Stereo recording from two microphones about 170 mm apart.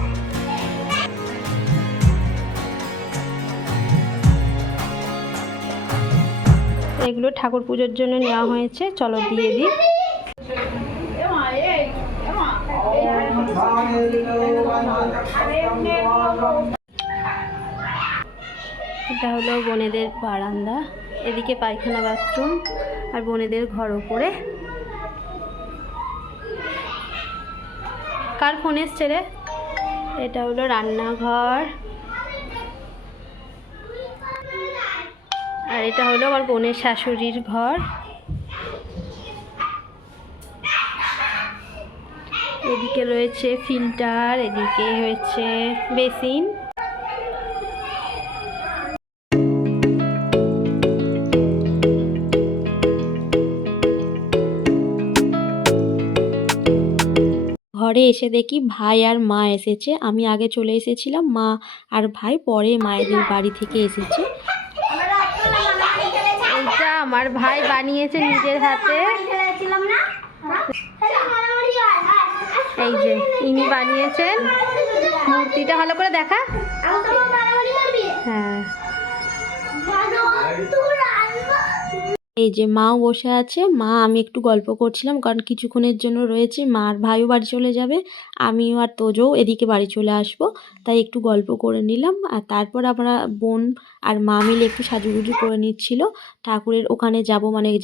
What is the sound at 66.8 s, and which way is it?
A woman's voice, 5° right (ahead or behind).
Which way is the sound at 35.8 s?
Centre (ahead or behind).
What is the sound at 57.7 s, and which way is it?
Speech, 30° left (ahead or behind).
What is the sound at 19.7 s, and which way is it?
Speech, centre (ahead or behind).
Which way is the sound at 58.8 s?
30° left (ahead or behind).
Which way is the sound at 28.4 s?
Centre (ahead or behind).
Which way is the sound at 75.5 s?
10° right (ahead or behind).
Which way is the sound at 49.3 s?
Centre (ahead or behind).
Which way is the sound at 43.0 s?
Centre (ahead or behind).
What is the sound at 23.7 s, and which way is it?
Speech, 5° left (ahead or behind).